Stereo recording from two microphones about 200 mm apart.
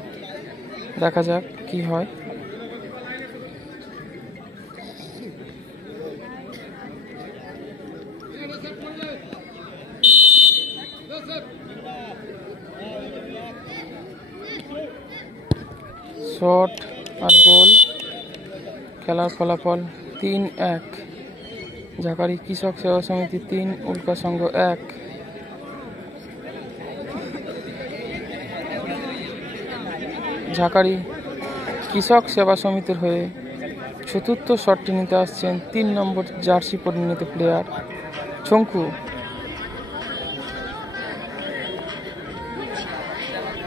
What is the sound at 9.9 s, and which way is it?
Fire alarm, 35° right (ahead or behind).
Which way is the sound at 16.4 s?
5° right (ahead or behind).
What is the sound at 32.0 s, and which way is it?
A woman's voice, 10° right (ahead or behind).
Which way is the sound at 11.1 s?
55° right (ahead or behind).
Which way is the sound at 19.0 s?
10° right (ahead or behind).